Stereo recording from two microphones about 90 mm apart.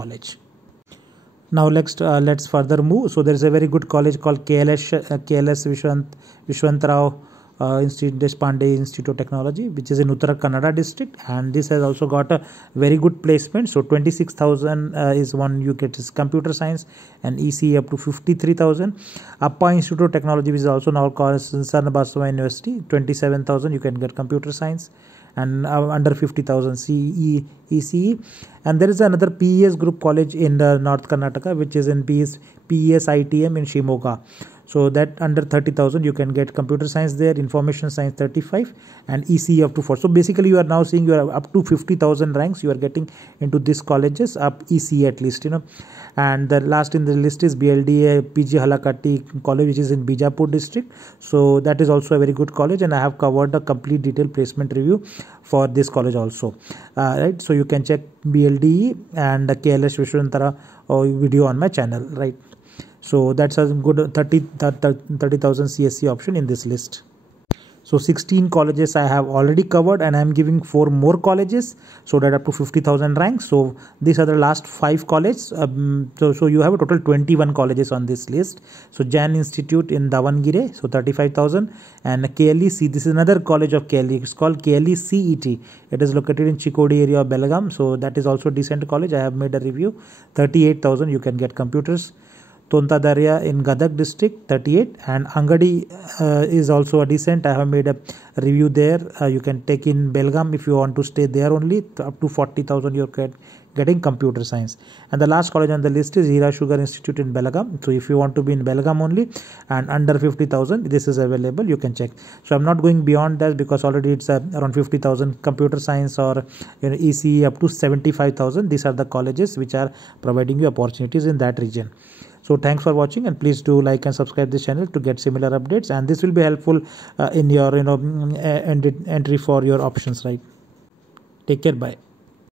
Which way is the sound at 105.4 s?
30° right (ahead or behind).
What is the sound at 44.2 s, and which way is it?
Speech, 35° right (ahead or behind).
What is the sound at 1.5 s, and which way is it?
Speech, 50° right (ahead or behind).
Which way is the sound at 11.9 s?
15° right (ahead or behind).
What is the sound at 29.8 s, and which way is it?
A man's voice, 20° right (ahead or behind).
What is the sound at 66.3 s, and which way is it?
Speech, 40° right (ahead or behind).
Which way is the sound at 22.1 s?
25° right (ahead or behind).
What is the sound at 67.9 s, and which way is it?
Speech, 45° right (ahead or behind).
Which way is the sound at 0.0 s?
45° right (ahead or behind).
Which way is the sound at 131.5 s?
65° right (ahead or behind).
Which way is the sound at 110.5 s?
30° right (ahead or behind).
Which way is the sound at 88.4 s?
30° right (ahead or behind).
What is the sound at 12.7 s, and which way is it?
A man's voice, 35° right (ahead or behind).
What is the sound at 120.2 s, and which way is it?
Speech, 55° right (ahead or behind).